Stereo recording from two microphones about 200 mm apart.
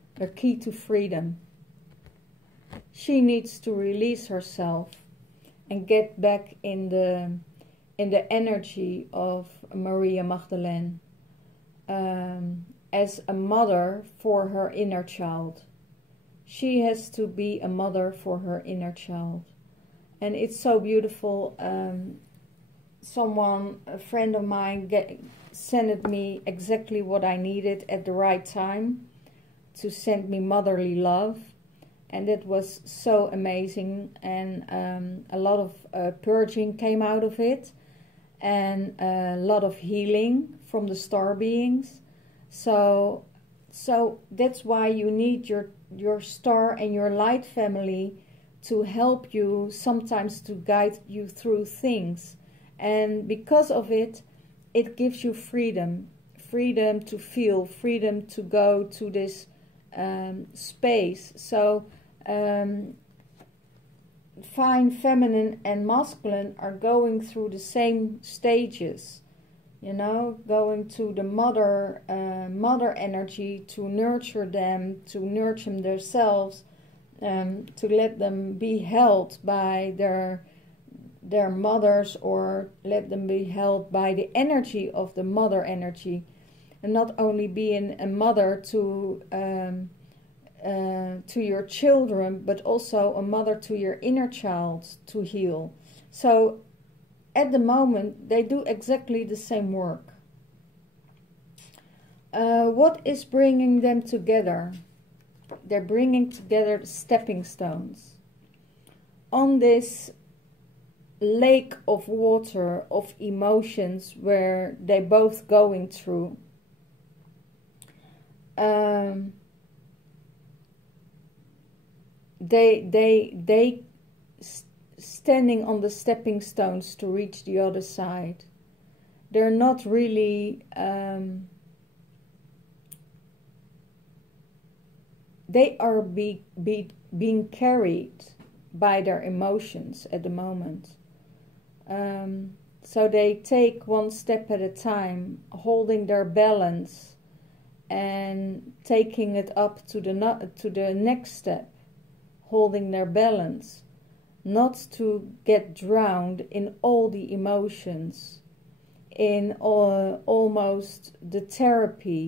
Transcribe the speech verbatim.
a key to freedom. She needs to release herself and get back in the in the energy of Maria Magdalene um, as a mother for her inner child. She has to be a mother for her inner child. And it's so beautiful. Um, someone, a friend of mine, get, sent me exactly what I needed at the right time to send me motherly love. And it was so amazing. And um, a lot of uh, purging came out of it. And a lot of healing from the star beings. So, so that's why you need your, your star and your light family to help you, sometimes to guide you through things. And because of it, it gives you freedom. Freedom to feel, freedom to go to this um, space. So um, fine, feminine and masculine are going through the same stages. You know, going to the mother, uh, mother energy to nurture them, to nurture themselves, um, to let them be held by their their mothers, or let them be held by the energy of the mother energy, and not only being a mother to um, uh, to your children, but also a mother to your inner child to heal. So at the moment, they do exactly the same work. Uh, what is bringing them together? They're bringing together stepping stones. On this lake of water, of emotions, where they both going through, um, they, they, they, standing on the stepping stones to reach the other side. They're not really um, they are be, be, being carried by their emotions at the moment. Um, so they take one step at a time, holding their balance and taking it up to the, to the next step, holding their balance. Not to get drowned in all the emotions, in all, almost the therapy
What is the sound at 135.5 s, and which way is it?
A woman's voice, 35° left (ahead or behind).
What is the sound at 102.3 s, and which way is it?
Speech, 40° left (ahead or behind).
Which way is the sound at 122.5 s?
40° left (ahead or behind).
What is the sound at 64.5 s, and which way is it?
Speech, 40° left (ahead or behind).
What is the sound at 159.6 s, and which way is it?
Speech, 35° left (ahead or behind).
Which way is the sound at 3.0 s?
35° left (ahead or behind).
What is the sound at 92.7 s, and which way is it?
Speech, 40° left (ahead or behind).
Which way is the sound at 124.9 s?
35° left (ahead or behind).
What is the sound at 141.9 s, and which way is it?
Speech, 40° left (ahead or behind).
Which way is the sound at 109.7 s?
40° left (ahead or behind).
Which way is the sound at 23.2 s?
40° left (ahead or behind).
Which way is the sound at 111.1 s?
40° left (ahead or behind).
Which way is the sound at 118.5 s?
40° left (ahead or behind).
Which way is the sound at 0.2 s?
35° left (ahead or behind).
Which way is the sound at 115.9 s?
35° left (ahead or behind).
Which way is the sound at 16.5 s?
40° left (ahead or behind).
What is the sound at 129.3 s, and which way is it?
A woman's voice, 35° left (ahead or behind).